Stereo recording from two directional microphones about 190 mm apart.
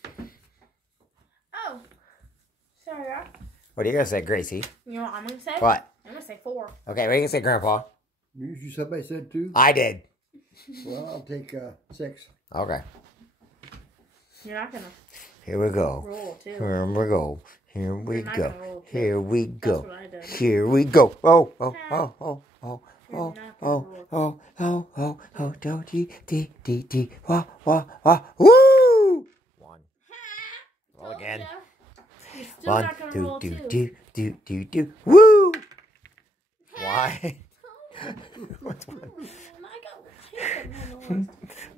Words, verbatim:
Oh. Sorry. What are you going to say, Gracie? You know what I'm going to say? What? I'm going to say four. Okay, what are you going to say, Grandpa? You somebody said two? I did. Well, I'll take uh, six. Okay. You're not going to. Here we go. Roll, too. Here we go. Here we go. Roll, Here we go. Here we go. Oh, oh, oh, oh, oh. Oh, oh, oh, oh, oh, oh, do, dee, dee, dee, dee, wah, wah, wah, woo! One. Roll again. One, do, do, do, do, do, do, woo! Why? What's one?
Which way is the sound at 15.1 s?
45° left (ahead or behind).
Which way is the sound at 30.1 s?
45° left (ahead or behind).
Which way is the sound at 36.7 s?
45° left (ahead or behind).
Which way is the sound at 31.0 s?
35° left (ahead or behind).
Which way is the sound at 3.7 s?
45° left (ahead or behind).